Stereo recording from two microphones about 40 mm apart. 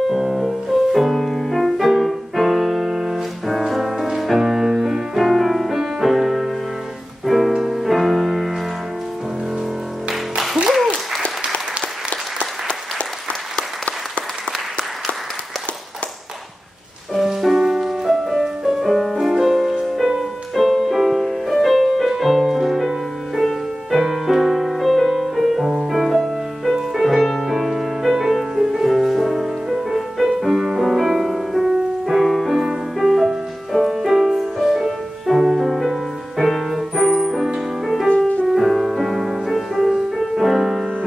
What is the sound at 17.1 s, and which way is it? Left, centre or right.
Music, centre.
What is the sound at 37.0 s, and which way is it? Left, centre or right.
Music, centre.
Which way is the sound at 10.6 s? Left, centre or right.
Right.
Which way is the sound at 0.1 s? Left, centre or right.
Centre.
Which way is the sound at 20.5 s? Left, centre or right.
Centre.